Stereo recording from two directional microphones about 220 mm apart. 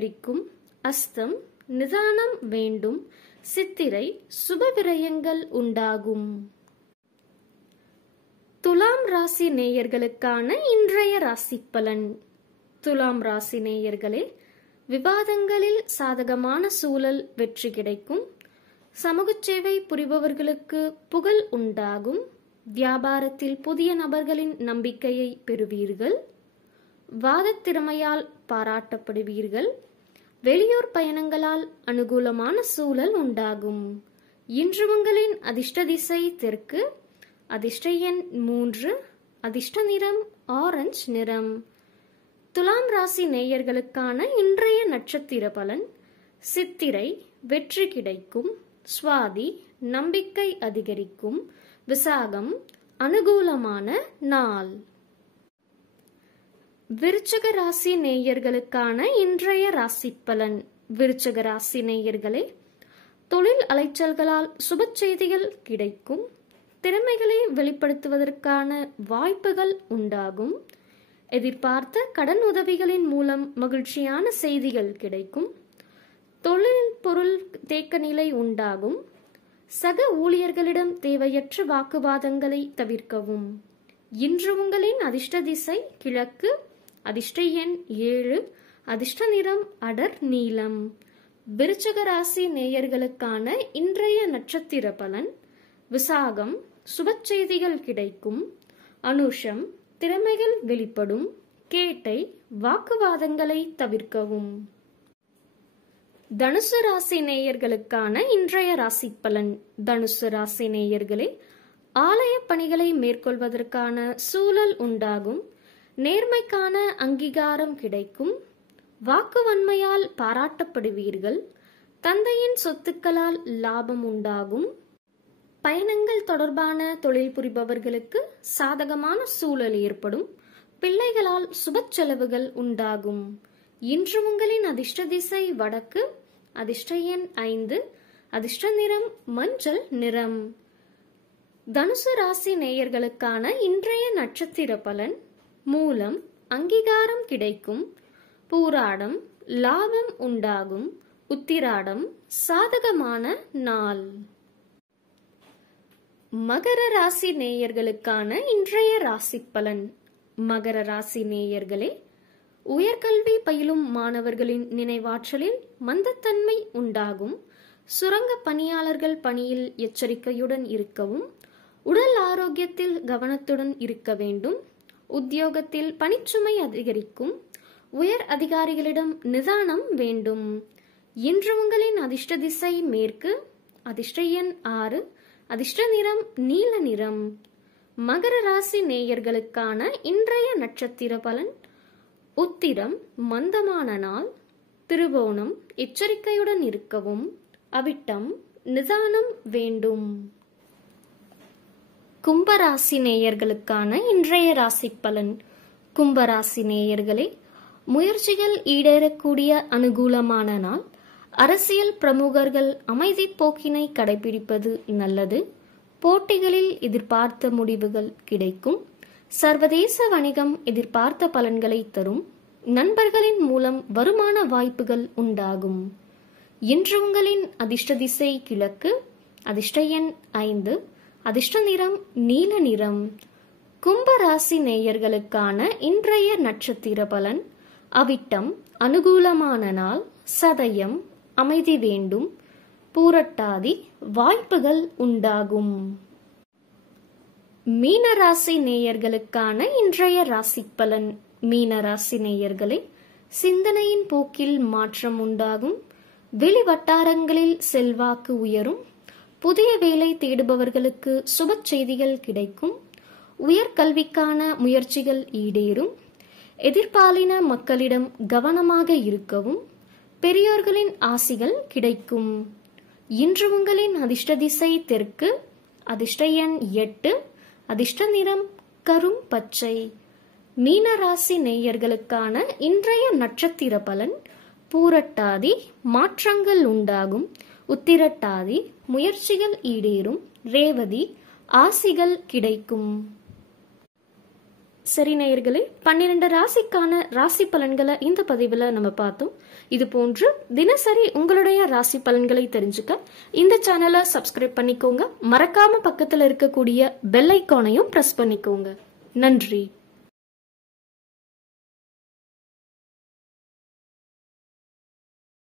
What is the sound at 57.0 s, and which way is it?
A woman's voice, 50° left (ahead or behind).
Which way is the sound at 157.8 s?
35° left (ahead or behind).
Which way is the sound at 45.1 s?
45° left (ahead or behind).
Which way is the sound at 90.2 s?
45° left (ahead or behind).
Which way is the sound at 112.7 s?
45° left (ahead or behind).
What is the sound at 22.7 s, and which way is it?
Speech, 45° left (ahead or behind).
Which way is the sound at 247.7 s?
35° left (ahead or behind).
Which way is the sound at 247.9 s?
35° left (ahead or behind).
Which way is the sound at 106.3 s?
40° left (ahead or behind).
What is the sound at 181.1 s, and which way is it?
A woman's voice, 45° left (ahead or behind).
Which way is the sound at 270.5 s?
40° left (ahead or behind).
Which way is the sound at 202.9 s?
40° left (ahead or behind).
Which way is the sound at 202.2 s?
40° left (ahead or behind).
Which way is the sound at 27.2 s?
45° left (ahead or behind).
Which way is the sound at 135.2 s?
45° left (ahead or behind).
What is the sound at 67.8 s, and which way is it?
A woman's voice, 50° left (ahead or behind).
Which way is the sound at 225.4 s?
35° left (ahead or behind).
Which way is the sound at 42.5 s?
45° left (ahead or behind).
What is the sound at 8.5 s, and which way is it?
A woman's voice, 45° left (ahead or behind).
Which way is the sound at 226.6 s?
35° left (ahead or behind).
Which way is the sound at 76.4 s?
50° left (ahead or behind).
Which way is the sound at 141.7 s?
45° left (ahead or behind).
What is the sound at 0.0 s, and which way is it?
A woman's voice, 45° left (ahead or behind).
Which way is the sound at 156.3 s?
35° left (ahead or behind).